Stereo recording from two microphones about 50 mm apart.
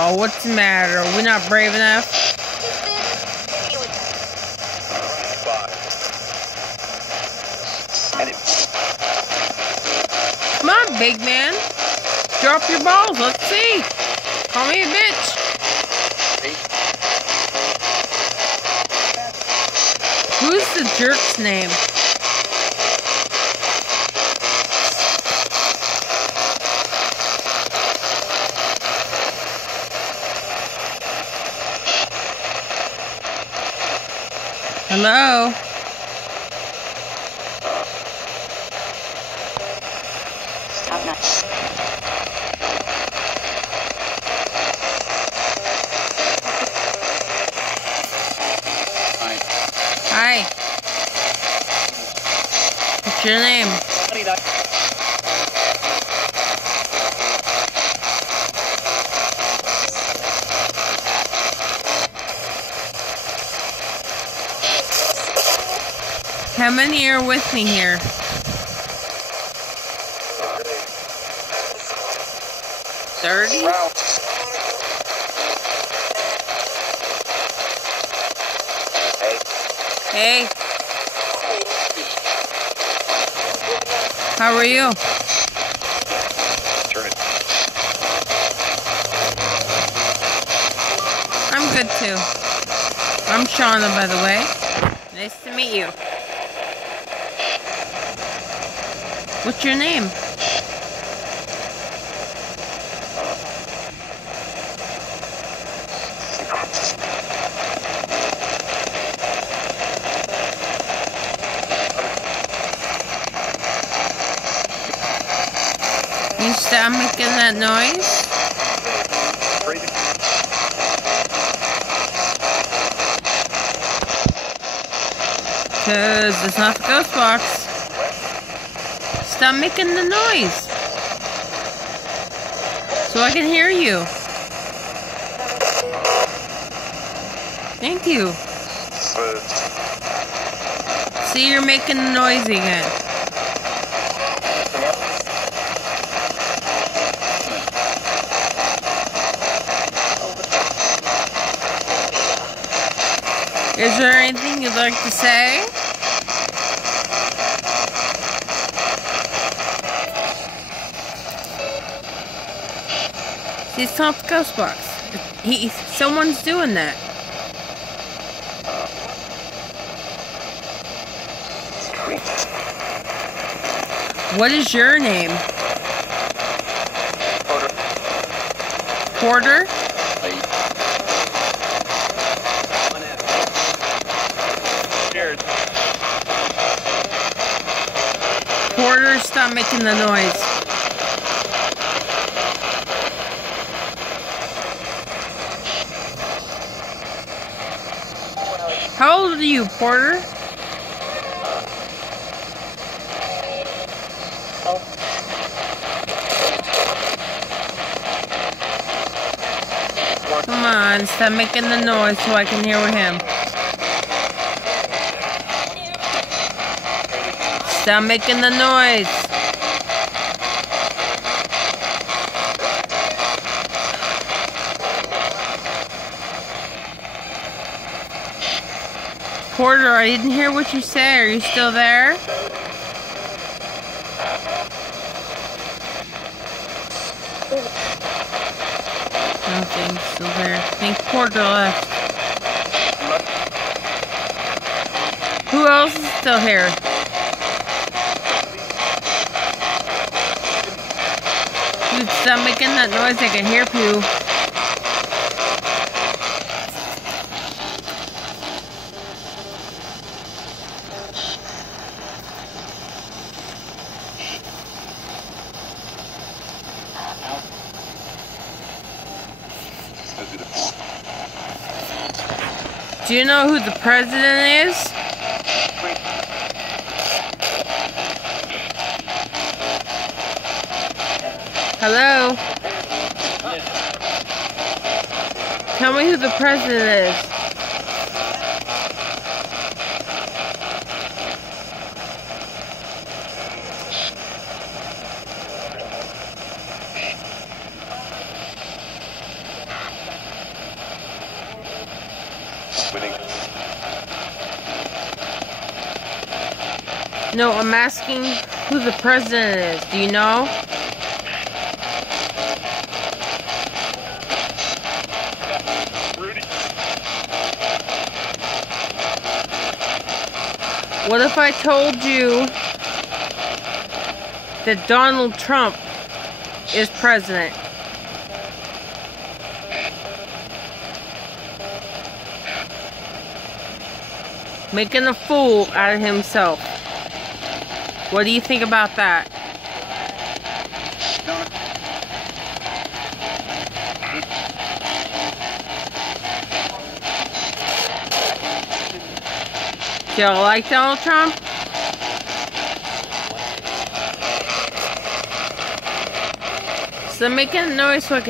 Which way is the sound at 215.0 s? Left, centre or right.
Centre.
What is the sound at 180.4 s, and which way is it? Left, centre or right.
Wood, centre.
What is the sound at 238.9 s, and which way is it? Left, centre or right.
Radio, centre.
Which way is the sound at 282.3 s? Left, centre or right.
Centre.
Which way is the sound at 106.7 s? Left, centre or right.
Centre.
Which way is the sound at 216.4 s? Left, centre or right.
Right.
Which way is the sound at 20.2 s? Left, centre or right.
Centre.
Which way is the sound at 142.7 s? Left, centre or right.
Centre.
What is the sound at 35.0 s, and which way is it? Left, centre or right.
Speech, centre.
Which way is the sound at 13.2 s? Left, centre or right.
Centre.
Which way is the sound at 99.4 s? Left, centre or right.
Centre.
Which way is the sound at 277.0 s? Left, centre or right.
Right.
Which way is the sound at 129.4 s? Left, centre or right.
Centre.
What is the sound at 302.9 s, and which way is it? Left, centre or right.
Vehicle, right.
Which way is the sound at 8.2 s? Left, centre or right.
Right.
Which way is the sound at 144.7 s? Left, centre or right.
Right.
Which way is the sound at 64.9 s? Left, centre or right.
Right.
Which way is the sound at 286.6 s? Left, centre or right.
Left.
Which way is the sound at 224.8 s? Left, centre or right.
Right.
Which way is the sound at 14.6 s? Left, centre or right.
Centre.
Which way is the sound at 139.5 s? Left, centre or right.
Centre.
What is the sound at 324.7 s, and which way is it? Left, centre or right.
Speech, centre.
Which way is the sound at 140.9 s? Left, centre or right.
Centre.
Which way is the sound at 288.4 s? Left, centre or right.
Right.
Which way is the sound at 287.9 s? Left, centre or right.
Right.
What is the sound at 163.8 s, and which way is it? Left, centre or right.
Speech, centre.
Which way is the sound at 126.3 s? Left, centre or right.
Centre.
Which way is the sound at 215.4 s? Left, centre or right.
Centre.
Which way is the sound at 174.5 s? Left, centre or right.
Centre.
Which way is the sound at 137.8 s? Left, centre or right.
Centre.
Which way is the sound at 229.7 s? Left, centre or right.
Centre.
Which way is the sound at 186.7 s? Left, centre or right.
Centre.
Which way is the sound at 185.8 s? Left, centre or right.
Left.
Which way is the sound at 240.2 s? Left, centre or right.
Centre.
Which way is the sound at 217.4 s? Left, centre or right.
Centre.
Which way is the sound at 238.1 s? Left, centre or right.
Centre.